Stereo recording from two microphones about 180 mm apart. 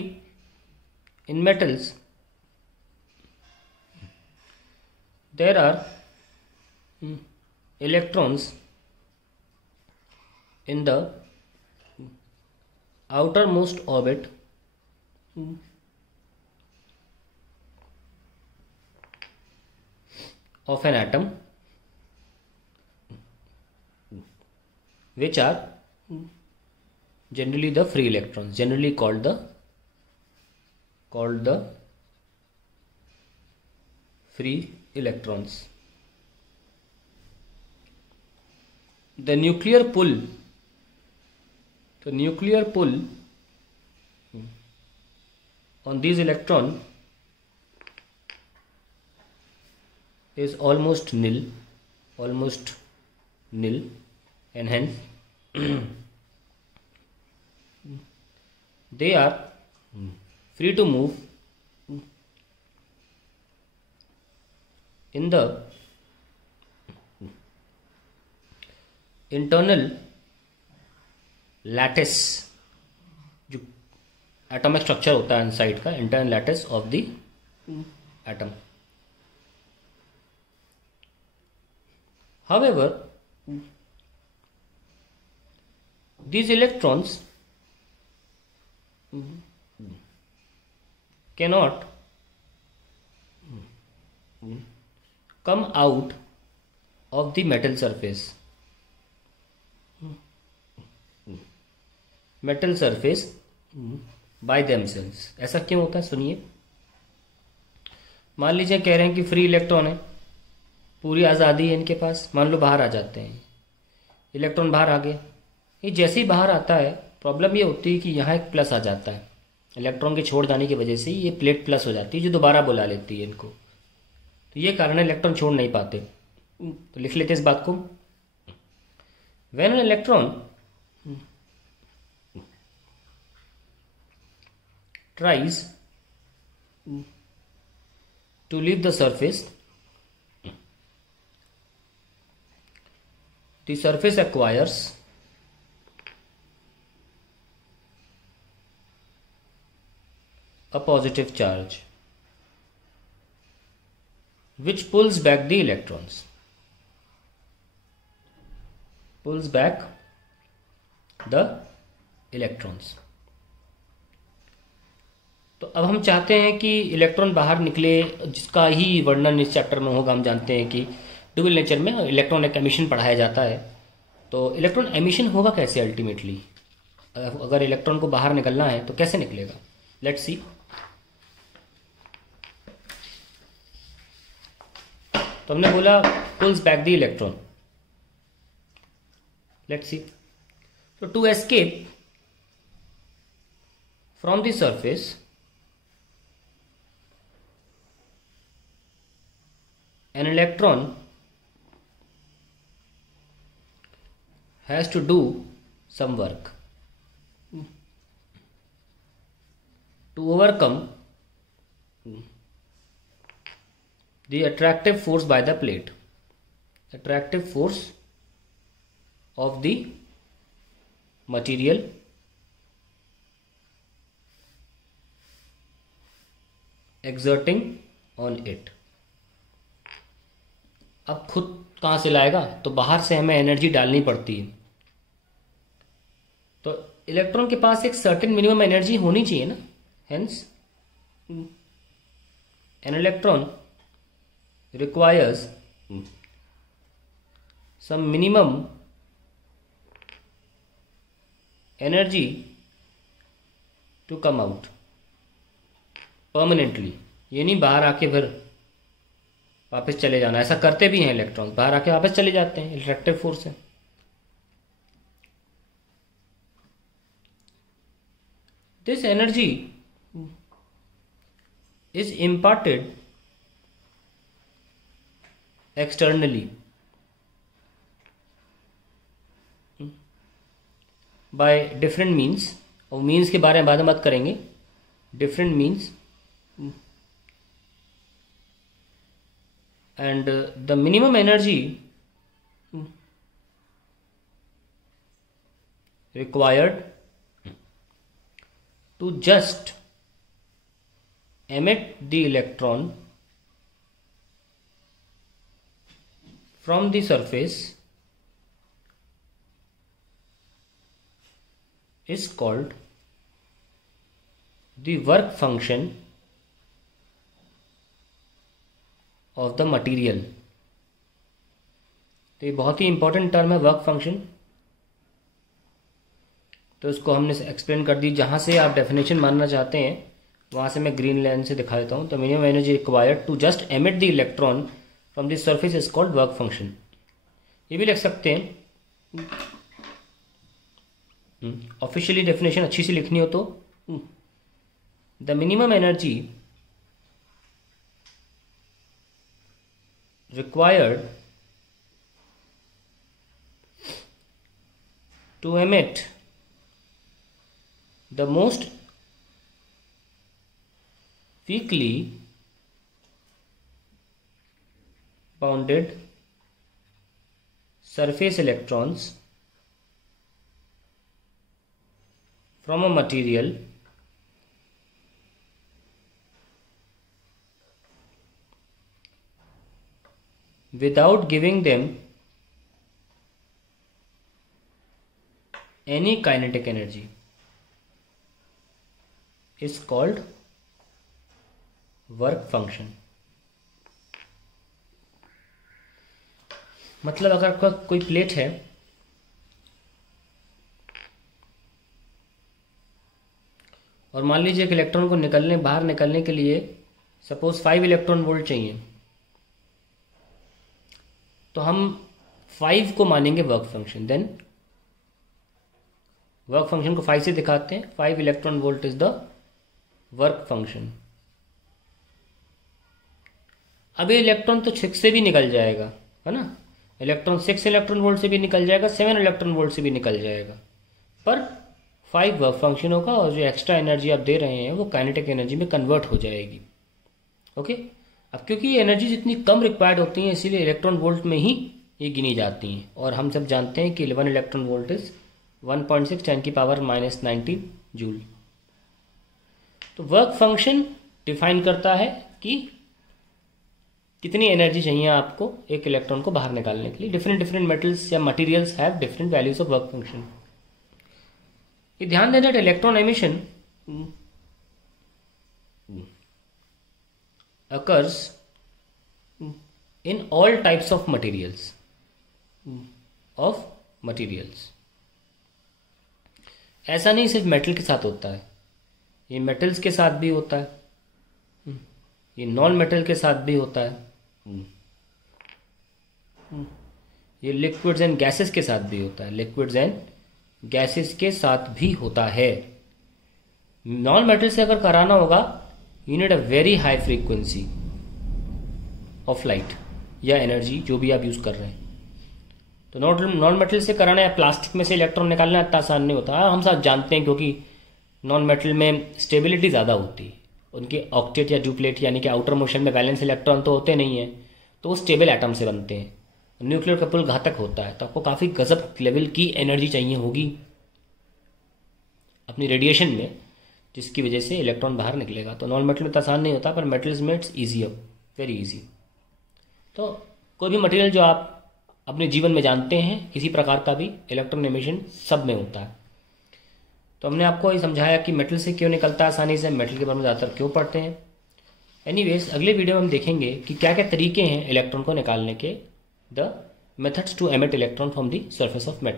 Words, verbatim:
in metals there are electrons in the outermost orbit of an atom, which are generally the free electrons, generally called the called the free electrons. The nuclear pull, the nuclear pull on these electrons is almost nil, almost nil, and hence they are free to move in the internal lattice, जो atomic structure होता है inside का internal lattice of the atom. However, these electrons cannot come out of the metal surface. Metal surface by themselves. ऐसा क्यों होता है? सुनिए. मान लीजिए कह रहे हैं कि फ्री इलेक्ट्रॉन है, पूरी आज़ादी है इनके पास, मान लो बाहर आ जाते हैं, इलेक्ट्रॉन बाहर आ गए. ये जैसे ही बाहर आता है, प्रॉब्लम ये होती है कि यहाँ एक प्लस आ जाता है, इलेक्ट्रॉन के छोड़ जाने की वजह से ये प्लेट प्लस हो जाती है, जो दोबारा बुला लेती है इनको. तो ये कारण है इलेक्ट्रॉन छोड़ नहीं पाते. तो लिख लेते हैं इस बात को. When an electron tries to leave the surface, the surface acquires a positive charge which pulls back the electrons, pulls back the electrons. तो अब हम चाहते हैं कि इलेक्ट्रॉन बाहर निकले, जिसका ही वर्णन इस चैप्टर में होगा. हम जानते हैं कि ड्यूअल नेचर में इलेक्ट्रॉन एक एमिशन पढ़ाया जाता है. तो इलेक्ट्रॉन एमिशन होगा कैसे अल्टीमेटली? अगर इलेक्ट्रॉन को बाहर निकलना है तो कैसे निकलेगा? Let's see. तो हमने बोला pools back the electron. Let's see. तो to escape from the surface, an electron has to do some work to overcome the attractive force by the plate, attractive force of the material exerting on it. अब खुद कहाँ से लाएगा? तो बाहर से हमें एनर्जी डालनी पड़ती है. तो इलेक्ट्रॉन के पास एक सर्टेन मिनिमम एनर्जी होनी चाहिए ना. Hence an electron requires some minimum energy to come out permanently. ये नहीं बाहर आके फिर वापस चले जाना. ऐसा करते भी हैं इलेक्ट्रॉन, बाहर आके वापस चले जाते हैं, अट्रैक्टिव फोर्स है. This energy is imparted externally by different means. और मीन्स के बारे में बाद में बात करेंगे. Different means and uh, the minimum energy required to just emit the electron from the surface is called the work function of the material. तो ये बहुत ही इंपॉर्टेंट टर्म है वर्क फंक्शन, तो इसको हमने एक्सप्लेन कर दी। जहाँ से आप डेफिनेशन मानना चाहते हैं वहाँ से मैं ग्रीन लाइन से दिखा देता हूँ। तो minimum energy required to just emit the electron from the surface is called work function. ये भी लिख सकते हैं, ऑफिशियली डेफिनेशन अच्छी सी लिखनी हो तो the minimum energy required to emit the most weakly bounded surface electrons from a material without giving them any kinetic energy is called work function। मतलब अगर आपका कोई प्लेट है और मान लीजिए एक इलेक्ट्रॉन को निकलने बाहर निकलने के लिए सपोज फाइव इलेक्ट्रॉन वोल्ट चाहिए, तो हम फाइव को मानेंगे work function. Then work function को फाइव से दिखाते हैं, five electron volt is the work function. अब ये इलेक्ट्रॉन तो सिक्स से भी निकल जाएगा, है ना, इलेक्ट्रॉन सिक्स इलेक्ट्रॉन वोल्ट से भी निकल जाएगा, सेवन इलेक्ट्रॉन वोल्ट से भी निकल जाएगा, पर फाइव वर्क फंक्शन होगा और जो एक्स्ट्रा एनर्जी आप दे रहे हैं वो काइनेटिक एनर्जी में कन्वर्ट हो जाएगी। ओके, अब क्योंकि ये एनर्जी जितनी कम रिक्वायर्ड होती है इसीलिए इलेक्ट्रॉन वोल्ट में ही ये गिनी जाती हैं, और हम सब जानते हैं कि one electron volt is one point six ten की पावर माइनस नाइनटीन जूल। तो वर्क फंक्शन डिफाइन करता है कि कितनी एनर्जी चाहिए आपको एक इलेक्ट्रॉन को बाहर निकालने के लिए। डिफरेंट डिफरेंट मेटल्स या materials have different values of work function. ये ध्यान दें that electron emission occurs in all types of materials of materials। ऐसा नहीं सिर्फ मेटल के साथ होता है, ये मेटल्स के साथ भी होता है, ये नॉन मेटल के साथ भी होता है, ये लिक्विड्स एंड गैसेस के साथ भी होता है, लिक्विड्स एंड गैसेस के साथ भी होता है। नॉन मेटल से अगर कराना होगा you need a very high frequency of light या एनर्जी जो भी आप यूज कर रहे हैं। तो नॉन मेटल से कराना या प्लास्टिक में से इलेक्ट्रॉन निकालना इतना आसान नहीं होता, हम सब जानते हैं, क्योंकि नॉन मेटल में स्टेबिलिटी ज़्यादा होती है, उनके ऑक्टेट या ड्यूप्लेट यानी कि आउटर मोशन में वैलेंस इलेक्ट्रॉन तो होते नहीं है, तो वो स्टेबल एटम से बनते हैं, न्यूक्लियर कपल घातक होता है, तो आपको काफ़ी गजब लेवल की एनर्जी चाहिए होगी अपनी रेडिएशन में, जिसकी वजह से इलेक्ट्रॉन बाहर निकलेगा। तो नॉन मेटल में तो आसान नहीं होता, पर मेटल्स में इट्स ईजी, वेरी इजी। तो कोई भी मटेरियल जो आप अपने जीवन में जानते हैं, इसी प्रकार का भी इलेक्ट्रॉन एमिशन सब में होता है। तो हमने आपको ये समझाया कि मेटल से क्यों निकलता है आसानी से, मेटल के बारे में ज़्यादातर क्यों पढ़ते हैं। एनीवेज अगले वीडियो में हम देखेंगे कि क्या क्या तरीके हैं इलेक्ट्रॉन को निकालने के, the methods to emit electron from the surface of metal.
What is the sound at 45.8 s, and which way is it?
Speech, 55° left (ahead or behind).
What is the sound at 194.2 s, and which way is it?
Speech, 60° left (ahead or behind).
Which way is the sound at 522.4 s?
40° left (ahead or behind).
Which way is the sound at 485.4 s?
50° left (ahead or behind).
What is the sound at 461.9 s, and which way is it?
Speech, 55° left (ahead or behind).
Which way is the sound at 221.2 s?
45° left (ahead or behind).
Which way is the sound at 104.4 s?
55° left (ahead or behind).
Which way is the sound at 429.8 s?
45° left (ahead or behind).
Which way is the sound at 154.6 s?
45° left (ahead or behind).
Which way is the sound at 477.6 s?
45° left (ahead or behind).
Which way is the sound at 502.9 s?
45° left (ahead or behind).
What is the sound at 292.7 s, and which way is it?
Speech, 55° left (ahead or behind).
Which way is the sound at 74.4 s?
50° left (ahead or behind).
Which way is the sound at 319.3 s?
50° left (ahead or behind).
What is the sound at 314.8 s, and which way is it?
Speech, 50° left (ahead or behind).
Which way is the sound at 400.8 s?
60° left (ahead or behind).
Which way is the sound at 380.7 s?
50° left (ahead or behind).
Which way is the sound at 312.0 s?
50° left (ahead or behind).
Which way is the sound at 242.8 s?
55° left (ahead or behind).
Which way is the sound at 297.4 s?
55° left (ahead or behind).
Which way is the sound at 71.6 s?
50° left (ahead or behind).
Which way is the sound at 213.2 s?
55° left (ahead or behind).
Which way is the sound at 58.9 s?
50° left (ahead or behind).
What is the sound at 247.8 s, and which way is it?
Speech, 50° left (ahead or behind).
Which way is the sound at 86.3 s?
50° left (ahead or behind).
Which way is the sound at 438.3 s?
50° left (ahead or behind).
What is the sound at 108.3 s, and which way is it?
Speech, 50° left (ahead or behind).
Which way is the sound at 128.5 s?
55° left (ahead or behind).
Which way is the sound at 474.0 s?
50° left (ahead or behind).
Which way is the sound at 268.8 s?
55° left (ahead or behind).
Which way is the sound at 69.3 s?
55° left (ahead or behind).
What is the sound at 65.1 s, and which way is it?
Speech, 50° left (ahead or behind).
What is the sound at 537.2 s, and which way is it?
Speech, 45° left (ahead or behind).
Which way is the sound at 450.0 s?
45° left (ahead or behind).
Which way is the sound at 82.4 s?
45° left (ahead or behind).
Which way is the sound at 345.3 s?
50° left (ahead or behind).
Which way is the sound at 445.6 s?
40° left (ahead or behind).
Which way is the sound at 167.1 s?
45° left (ahead or behind).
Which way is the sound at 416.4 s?
55° left (ahead or behind).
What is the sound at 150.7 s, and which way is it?
Speech, 50° left (ahead or behind).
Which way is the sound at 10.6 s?
55° left (ahead or behind).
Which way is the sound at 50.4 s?
55° left (ahead or behind).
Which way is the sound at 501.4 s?
45° left (ahead or behind).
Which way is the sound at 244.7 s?
50° left (ahead or behind).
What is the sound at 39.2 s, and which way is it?
Speech, 50° left (ahead or behind).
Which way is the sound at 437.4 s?
50° left (ahead or behind).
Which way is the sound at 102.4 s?
50° left (ahead or behind).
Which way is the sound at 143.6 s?
50° left (ahead or behind).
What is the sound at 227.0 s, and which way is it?
Speech, 55° left (ahead or behind).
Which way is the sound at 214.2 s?
55° left (ahead or behind).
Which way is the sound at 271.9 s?
55° left (ahead or behind).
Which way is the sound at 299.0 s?
50° left (ahead or behind).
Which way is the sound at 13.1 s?
55° left (ahead or behind).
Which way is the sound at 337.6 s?
50° left (ahead or behind).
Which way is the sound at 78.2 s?
50° left (ahead or behind).